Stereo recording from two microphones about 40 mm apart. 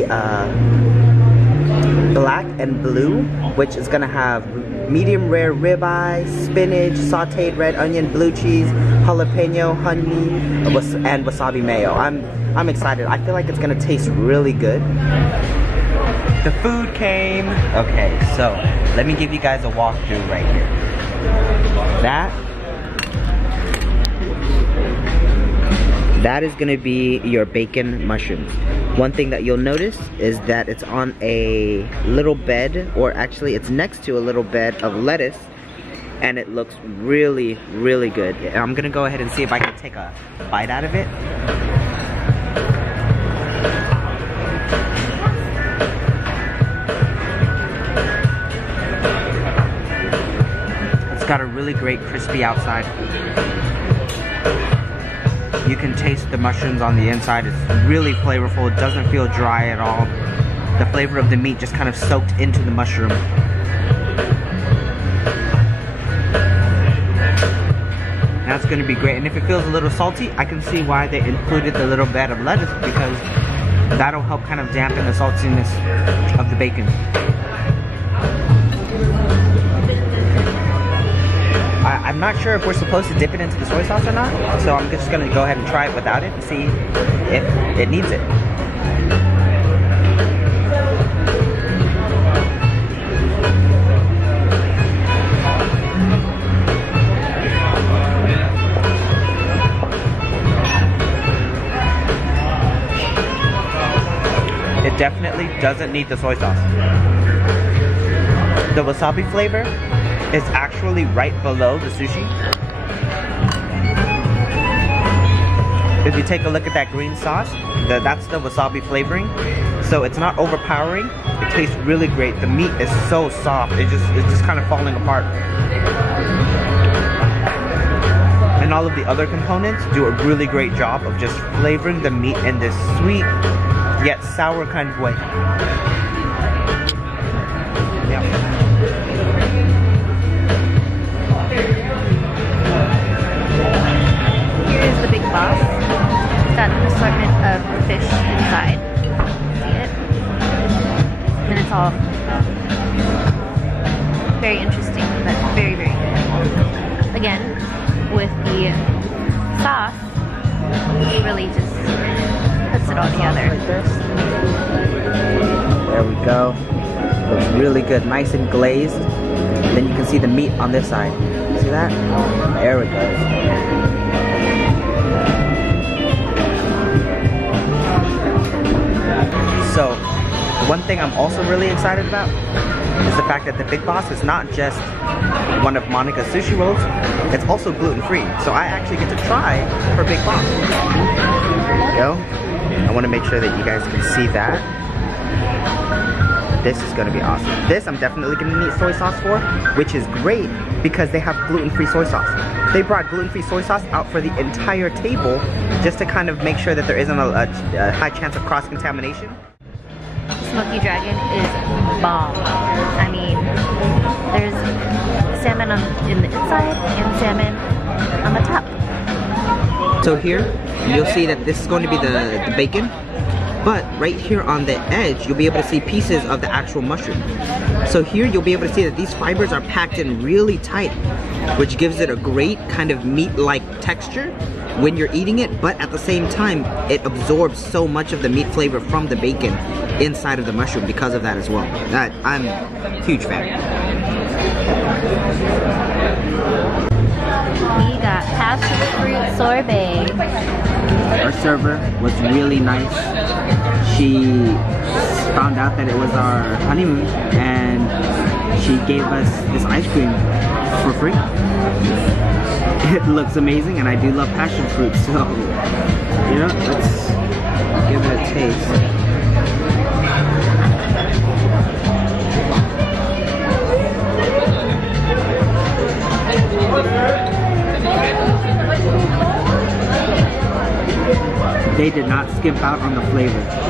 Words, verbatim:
uh, black and blue, which is gonna have medium rare ribeye, spinach, sauteed red onion, blue cheese, jalapeno, honey, and wasabi mayo. I'm I'm excited. I feel like it's gonna taste really good. The food came. Okay, so let me give you guys a walkthrough right here. That that is gonna be your bacon mushrooms. One thing that you'll notice is that it's on a little bed, or actually it's next to a little bed of lettuce, and it looks really, really good. I'm gonna go ahead and see if I can take a bite out of it. It's got a really great crispy outside. You can taste the mushrooms on the inside. It's really flavorful. It doesn't feel dry at all. The flavor of the meat just kind of soaked into the mushroom. That's gonna be great. And if it feels a little salty, I can see why they included the little bed of lettuce, because that'll help kind of dampen the saltiness of the bacon. I, I'm not sure if we're supposed to dip it into the soy sauce or not, so I'm just gonna go ahead and try it without it and see if it needs it. It definitely doesn't need the soy sauce. The wasabi flavor is actually right below the sushi. If you take a look at that green sauce, the, that's the wasabi flavoring. So it's not overpowering. It tastes really great. The meat is so soft. It just it's just kind of falling apart. And all of the other components do a really great job of just flavoring the meat in this sweet yet sour kind of way. Yeah. Here's the big boss. It's got an assortment of fish inside. See it? And it's all very interesting, but very, very good. Again, with the sauce, it really just puts it all together. There we go. Looks really good, nice and glazed. Then you can see the meat on this side. See that? There it goes. So, one thing I'm also really excited about is the fact that the Big Boss is not just one of Monica's sushi rolls, it's also gluten-free. So I actually get to try her Big Boss. There we go. I want to make sure that you guys can see that. This is going to be awesome. This I'm definitely going to need soy sauce for, which is great because they have gluten-free soy sauce. They brought gluten-free soy sauce out for the entire table just to kind of make sure that there isn't a, a, a high chance of cross-contamination. Smoky Dragon is bomb. I mean, there's salmon on, in the inside and salmon on the top. So here, you'll see that this is going to be the, the bacon, but right here on the edge, you'll be able to see pieces of the actual mushroom. So here, you'll be able to see that these fibers are packed in really tight, which gives it a great kind of meat-like texture when you're eating it, but at the same time, it absorbs so much of the meat flavor from the bacon inside of the mushroom because of that as well. That I'm a huge fan. We got passion fruit sorbet. Our server was really nice. She found out that it was our honeymoon and she gave us this ice cream for free. It looks amazing and I do love passion fruit, so you know, let's give it a taste. They did not skimp out on the flavor.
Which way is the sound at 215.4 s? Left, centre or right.
Right.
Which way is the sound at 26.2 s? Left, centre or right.
Left.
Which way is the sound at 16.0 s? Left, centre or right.
Right.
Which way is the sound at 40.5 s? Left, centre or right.
Right.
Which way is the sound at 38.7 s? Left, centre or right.
Left.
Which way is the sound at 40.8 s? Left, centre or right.
Right.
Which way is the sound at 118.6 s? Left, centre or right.
Centre.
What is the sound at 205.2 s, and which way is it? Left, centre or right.
Speech, right.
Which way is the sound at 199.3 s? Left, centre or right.
Right.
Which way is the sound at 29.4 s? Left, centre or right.
Centre.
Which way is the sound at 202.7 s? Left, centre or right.
Centre.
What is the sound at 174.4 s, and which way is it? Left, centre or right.
Music, right.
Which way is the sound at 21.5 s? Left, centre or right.
Right.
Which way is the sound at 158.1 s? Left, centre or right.
Right.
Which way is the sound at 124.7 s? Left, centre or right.
Right.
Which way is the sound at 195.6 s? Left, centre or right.
Right.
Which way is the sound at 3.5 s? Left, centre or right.
Centre.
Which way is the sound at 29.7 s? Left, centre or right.
Left.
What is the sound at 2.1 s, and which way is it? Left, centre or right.
Music, centre.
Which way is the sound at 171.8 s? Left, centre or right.
Right.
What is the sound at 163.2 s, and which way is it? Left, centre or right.
Music, right.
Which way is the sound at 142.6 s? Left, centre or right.
Right.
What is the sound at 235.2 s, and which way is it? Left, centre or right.
Speech, centre.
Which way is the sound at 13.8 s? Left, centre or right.
Centre.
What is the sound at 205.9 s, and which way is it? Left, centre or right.
Speech, centre.